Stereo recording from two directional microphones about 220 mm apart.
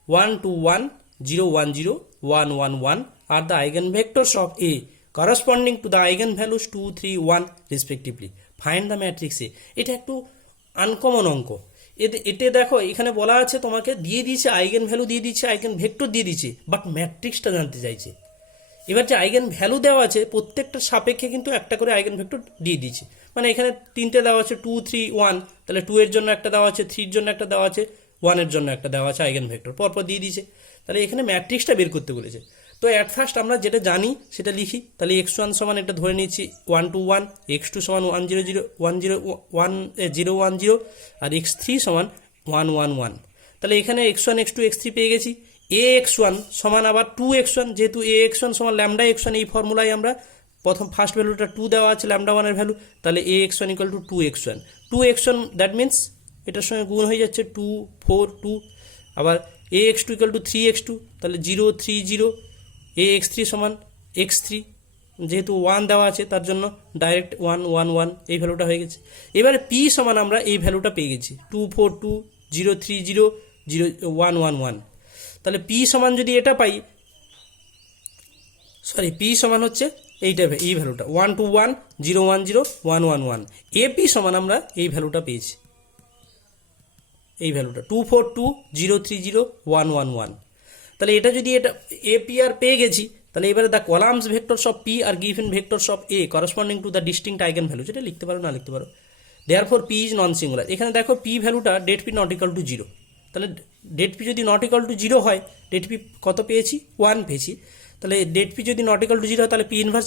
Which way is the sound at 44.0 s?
40° left (ahead or behind).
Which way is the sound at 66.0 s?
40° left (ahead or behind).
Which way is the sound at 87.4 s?
40° left (ahead or behind).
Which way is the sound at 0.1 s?
40° left (ahead or behind).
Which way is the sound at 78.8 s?
45° left (ahead or behind).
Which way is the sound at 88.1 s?
40° left (ahead or behind).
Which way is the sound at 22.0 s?
40° left (ahead or behind).